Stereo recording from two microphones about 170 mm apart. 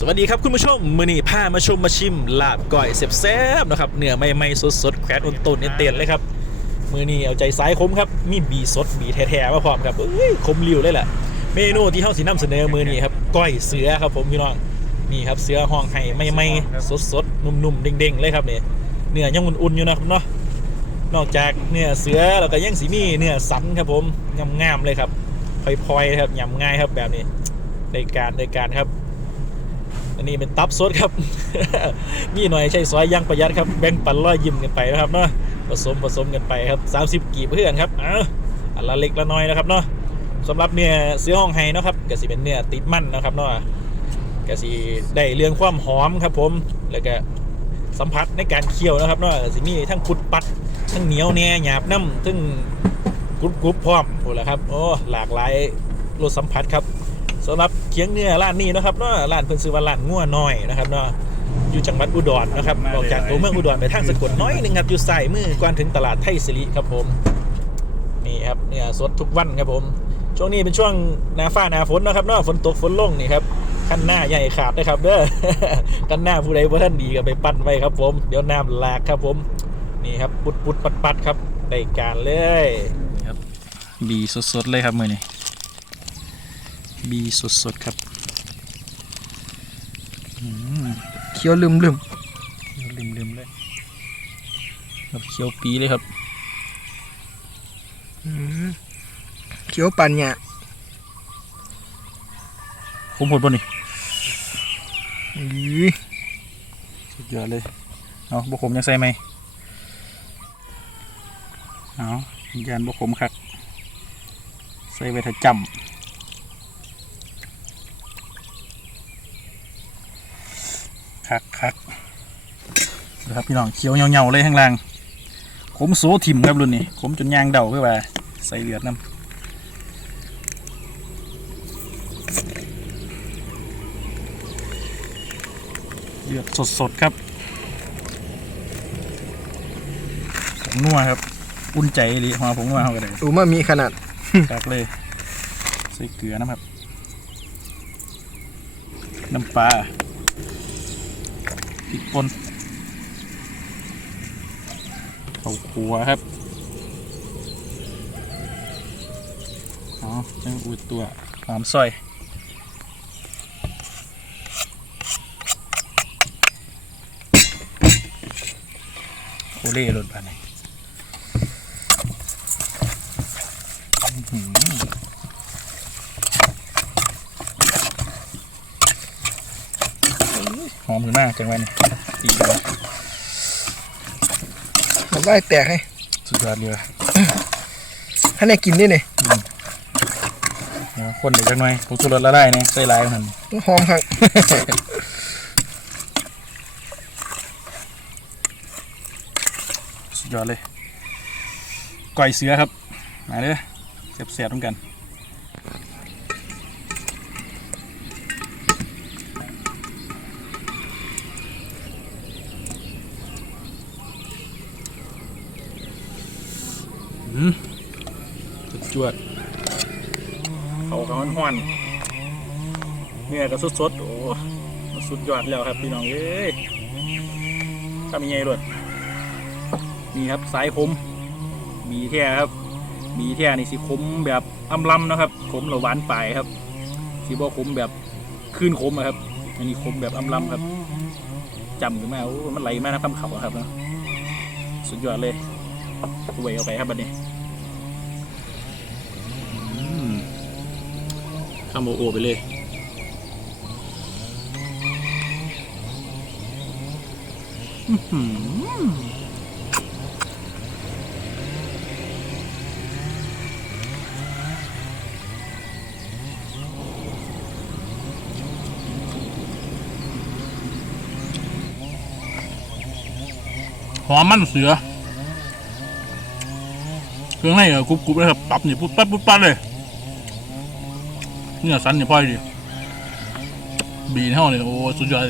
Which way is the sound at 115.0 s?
Centre (ahead or behind).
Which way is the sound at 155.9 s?
20° left (ahead or behind).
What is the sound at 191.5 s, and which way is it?
Speech, 20° left (ahead or behind).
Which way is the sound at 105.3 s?
5° right (ahead or behind).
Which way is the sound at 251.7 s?
Centre (ahead or behind).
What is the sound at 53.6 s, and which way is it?
Speech, 35° left (ahead or behind).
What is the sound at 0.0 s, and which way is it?
Speech, 70° left (ahead or behind).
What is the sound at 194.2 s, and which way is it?
Speech, 20° left (ahead or behind).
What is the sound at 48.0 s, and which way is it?
Speech, 40° left (ahead or behind).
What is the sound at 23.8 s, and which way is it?
Speech, 40° left (ahead or behind).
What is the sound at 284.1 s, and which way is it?
Speech, 10° right (ahead or behind).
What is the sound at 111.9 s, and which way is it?
Speech, centre (ahead or behind).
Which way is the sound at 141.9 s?
30° left (ahead or behind).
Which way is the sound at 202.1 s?
15° left (ahead or behind).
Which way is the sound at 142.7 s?
20° left (ahead or behind).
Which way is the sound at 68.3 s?
30° left (ahead or behind).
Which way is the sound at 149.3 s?
25° left (ahead or behind).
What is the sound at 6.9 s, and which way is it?
Speech, 30° left (ahead or behind).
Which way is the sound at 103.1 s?
30° left (ahead or behind).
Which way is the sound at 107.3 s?
20° left (ahead or behind).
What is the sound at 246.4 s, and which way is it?
A man's voice, centre (ahead or behind).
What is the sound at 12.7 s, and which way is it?
Speech, 40° left (ahead or behind).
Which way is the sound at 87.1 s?
Centre (ahead or behind).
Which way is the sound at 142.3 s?
15° left (ahead or behind).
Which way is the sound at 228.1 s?
5° right (ahead or behind).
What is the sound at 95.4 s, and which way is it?
Speech, 30° left (ahead or behind).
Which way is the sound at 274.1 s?
15° right (ahead or behind).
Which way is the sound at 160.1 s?
15° left (ahead or behind).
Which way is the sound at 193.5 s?
Centre (ahead or behind).